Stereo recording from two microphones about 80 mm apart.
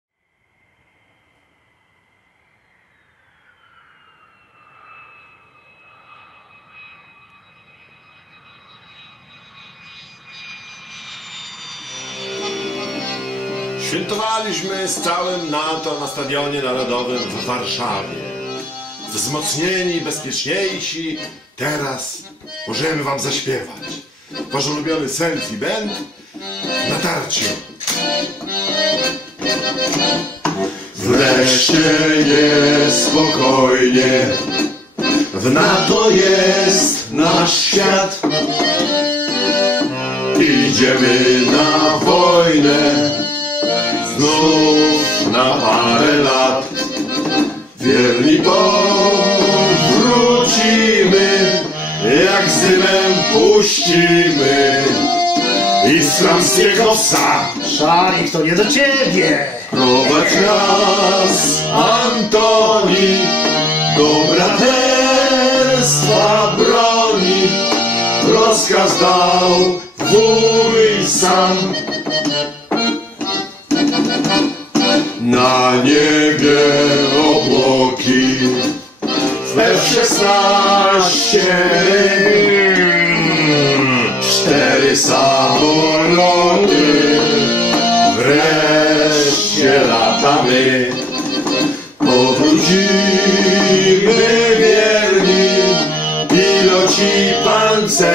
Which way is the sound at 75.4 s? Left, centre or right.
Centre.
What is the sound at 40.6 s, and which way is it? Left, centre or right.
Music, left.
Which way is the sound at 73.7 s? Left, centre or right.
Left.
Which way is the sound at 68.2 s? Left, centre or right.
Left.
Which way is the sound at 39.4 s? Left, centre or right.
Left.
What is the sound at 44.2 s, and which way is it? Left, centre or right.
Music, left.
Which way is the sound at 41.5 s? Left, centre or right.
Left.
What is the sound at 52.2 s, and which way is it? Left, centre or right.
Music, left.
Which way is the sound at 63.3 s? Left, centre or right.
Right.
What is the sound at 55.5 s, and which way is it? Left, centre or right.
Music, left.